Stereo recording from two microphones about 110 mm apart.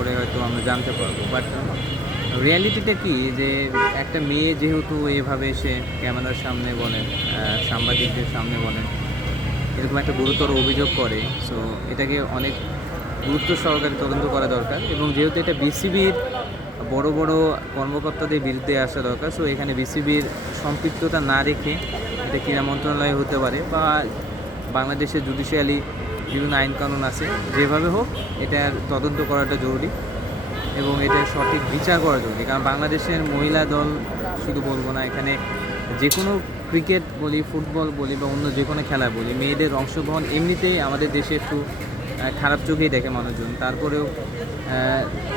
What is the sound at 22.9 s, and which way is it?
Speech, 25° right (ahead or behind).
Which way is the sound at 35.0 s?
30° right (ahead or behind).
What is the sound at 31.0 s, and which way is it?
Speech, 30° right (ahead or behind).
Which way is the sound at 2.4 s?
30° right (ahead or behind).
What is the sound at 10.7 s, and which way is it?
Speech, 25° right (ahead or behind).